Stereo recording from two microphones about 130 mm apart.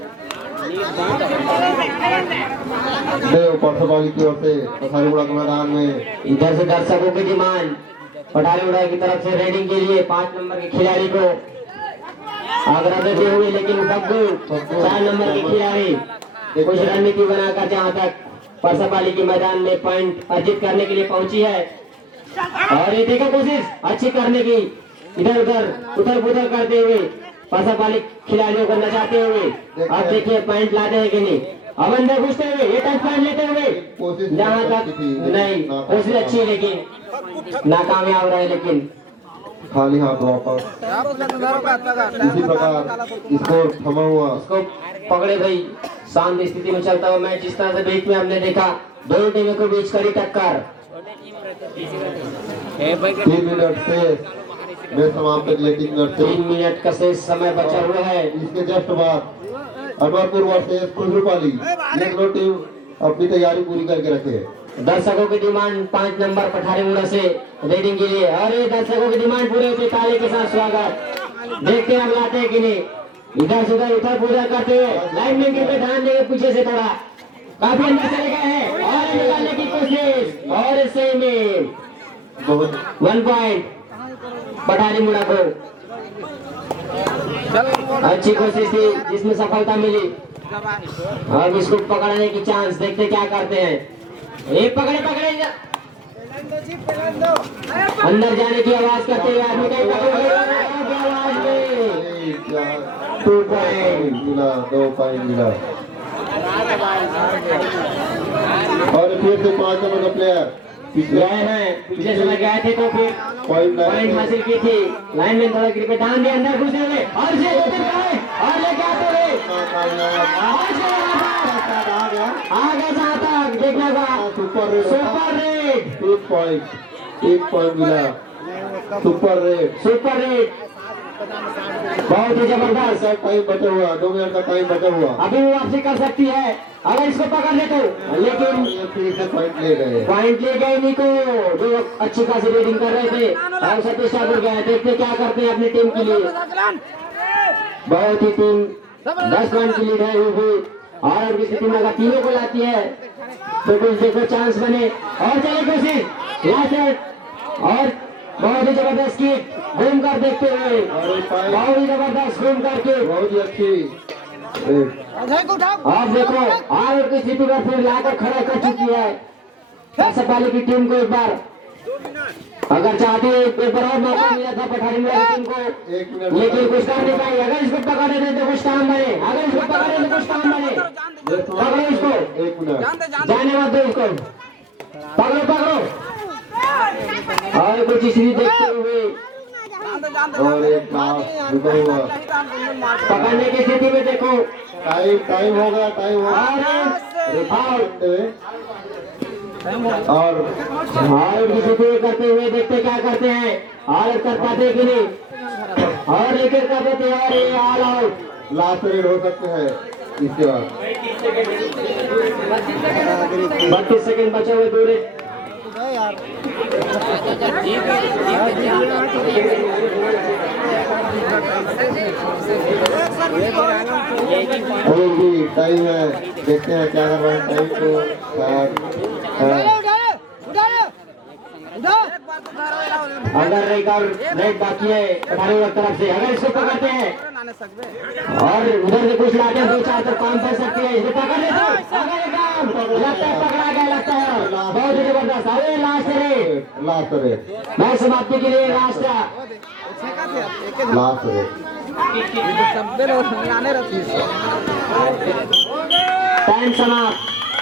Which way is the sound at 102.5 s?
35° right (ahead or behind).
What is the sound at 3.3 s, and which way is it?
Speech, 40° right (ahead or behind).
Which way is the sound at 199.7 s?
40° right (ahead or behind).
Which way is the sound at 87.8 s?
40° right (ahead or behind).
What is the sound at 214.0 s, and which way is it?
Speech, 40° right (ahead or behind).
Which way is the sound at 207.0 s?
40° right (ahead or behind).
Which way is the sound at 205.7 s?
35° right (ahead or behind).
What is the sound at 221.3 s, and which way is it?
Speech, 35° right (ahead or behind).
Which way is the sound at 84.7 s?
35° right (ahead or behind).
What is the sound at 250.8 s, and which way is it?
A man's voice, 40° right (ahead or behind).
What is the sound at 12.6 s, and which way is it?
Speech, 35° right (ahead or behind).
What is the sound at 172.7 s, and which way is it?
A man's voice, 35° right (ahead or behind).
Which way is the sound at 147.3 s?
40° right (ahead or behind).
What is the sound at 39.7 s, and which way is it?
A man's voice, 35° right (ahead or behind).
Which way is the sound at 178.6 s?
35° right (ahead or behind).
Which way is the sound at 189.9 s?
35° right (ahead or behind).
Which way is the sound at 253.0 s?
40° right (ahead or behind).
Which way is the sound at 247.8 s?
35° right (ahead or behind).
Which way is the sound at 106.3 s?
40° right (ahead or behind).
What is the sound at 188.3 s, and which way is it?
A man's voice, 45° right (ahead or behind).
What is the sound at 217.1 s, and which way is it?
Speech, 40° right (ahead or behind).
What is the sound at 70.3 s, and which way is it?
A man's voice, 40° right (ahead or behind).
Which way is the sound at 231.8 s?
45° right (ahead or behind).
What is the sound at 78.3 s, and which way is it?
A man's voice, 40° right (ahead or behind).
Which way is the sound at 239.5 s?
35° right (ahead or behind).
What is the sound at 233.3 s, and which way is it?
Speech, 45° right (ahead or behind).